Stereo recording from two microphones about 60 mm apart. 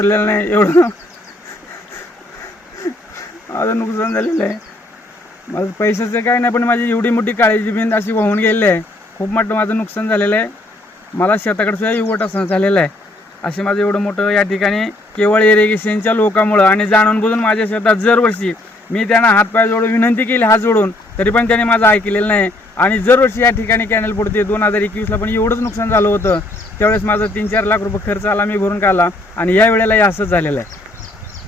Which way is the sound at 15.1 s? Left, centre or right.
Left.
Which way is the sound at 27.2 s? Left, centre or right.
Left.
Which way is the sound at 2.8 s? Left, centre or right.
Left.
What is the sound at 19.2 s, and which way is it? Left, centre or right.
Speech, left.